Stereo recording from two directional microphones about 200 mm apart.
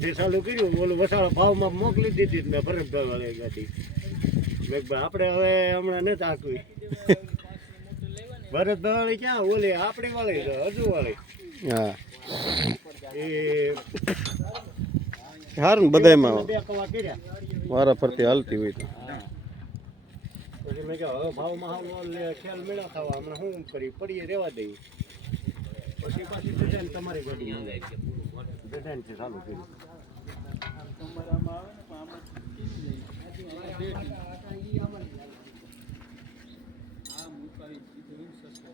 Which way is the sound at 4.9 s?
65° right (ahead or behind).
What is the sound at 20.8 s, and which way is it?
Speech, 70° right (ahead or behind).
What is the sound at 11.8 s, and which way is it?
Speech, 25° right (ahead or behind).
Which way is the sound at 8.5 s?
55° right (ahead or behind).